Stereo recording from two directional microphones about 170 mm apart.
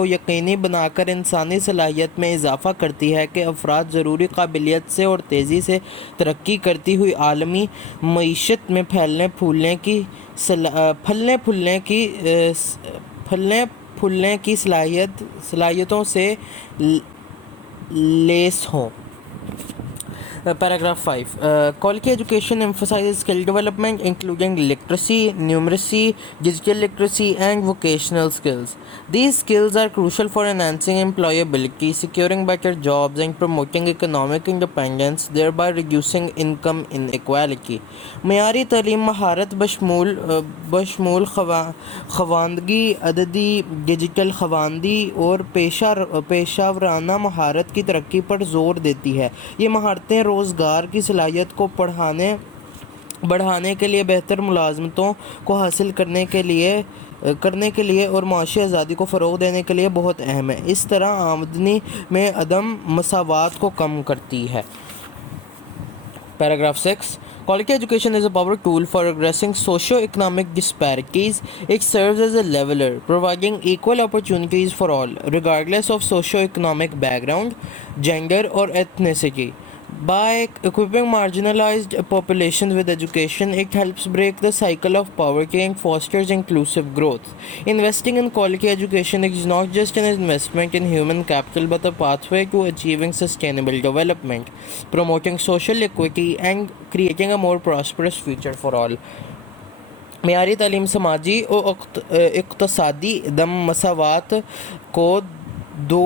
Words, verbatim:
यकीनी बनाकर इंसानी सलाहियत में इजाफ़ा करती है कि अफराद ज़रूरी काबिलियत से और तेज़ी से तरक्की करती हुई आलमी मईशत में फैलने फूलने की फलने फूलने की फलने फूलने की सलाहियत सलाहियतों से लेस हों। Paragraph five. Uh, quality education emphasizes skill development including literacy, numeracy, digital literacy and vocational skills. These skills are crucial for enhancing employability, securing better jobs and promoting economic independence, thereby reducing income inequality. मयारी तालीम महारत बशमूल बशमूल खवा खवानदगी अददी digital खवानदी और पेशा पेशावराना महारत की तरक्की पर ज़ोर देती है। ये महारतें रोज़गार की सलाहियत को बढ़ाने बढ़ाने के लिए, बेहतर मुलाजमतों को हासिल करने के लिए करने के लिए और माशी आज़ादी को फ़रोग़ देने के लिए बहुत अहम है। इस तरह आमदनी में अदम मसावात को कम करती है। Paragraph six. Quality education is a powerful tool for addressing socio-economic disparities. It serves as a leveler, providing equal opportunities for all, regardless of socio-economic background, gender or ethnicity. By equipping marginalized populations with education, it helps break the cycle of poverty and fosters inclusive growth. Investing in quality education is not just an investment in human capital but a pathway to achieving sustainable development, promoting social equity and creating a more prosperous future for all. मयारी तालीम समाजी और इक़्तिसादी दम मसावात को दो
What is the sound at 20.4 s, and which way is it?
Speech, 35° left (ahead or behind).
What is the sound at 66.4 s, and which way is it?
Speech, 40° left (ahead or behind).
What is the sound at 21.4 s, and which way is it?
Speech, 25° left (ahead or behind).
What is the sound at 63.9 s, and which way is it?
Speech, 30° left (ahead or behind).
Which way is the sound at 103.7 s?
45° left (ahead or behind).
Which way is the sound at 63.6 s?
45° left (ahead or behind).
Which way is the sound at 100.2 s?
40° left (ahead or behind).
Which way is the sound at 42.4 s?
50° left (ahead or behind).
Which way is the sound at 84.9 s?
45° left (ahead or behind).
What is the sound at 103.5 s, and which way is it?
Speech, 35° left (ahead or behind).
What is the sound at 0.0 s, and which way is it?
Speech, 45° left (ahead or behind).